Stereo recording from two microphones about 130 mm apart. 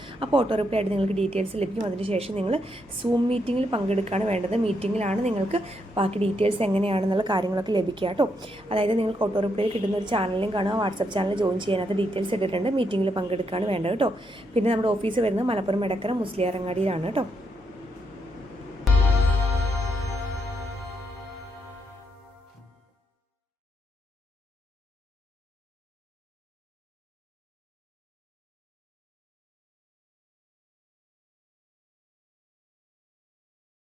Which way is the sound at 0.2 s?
40° right (ahead or behind).